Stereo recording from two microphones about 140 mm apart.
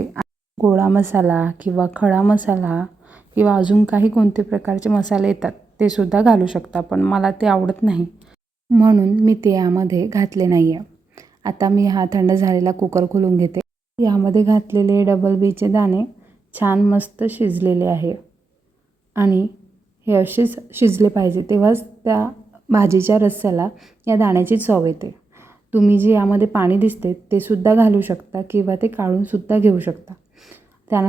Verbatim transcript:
गोळा मसाला किंवा खडा मसाला किंवा अजून काही कोणते प्रकारचे मसाले येतात ते सुद्धा घालू शकता, पण मला ते आवडत नाही म्हणून मी ते यामध्ये घातले नाही आहे. आता मी हा थंड झालेला कुकर खोलून घेते. यामध्ये घातलेले डबल बीचे दाणे छान मस्त शिजलेले आहे आणि हे असेच शिजले पाहिजे, तेव्हाच त्या भाजीच्या रस्स्याला या दाण्याची चव येते. तुम्ही जे यामध्ये पाणी दिसते ते सुद्धा घालू शकता किंवा ते काढून सुद्धा घेऊ शकता. त्यानंतर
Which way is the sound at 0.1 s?
Centre (ahead or behind).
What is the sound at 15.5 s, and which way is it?
A woman's voice, 20° right (ahead or behind).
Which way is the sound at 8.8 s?
30° right (ahead or behind).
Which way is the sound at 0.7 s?
15° right (ahead or behind).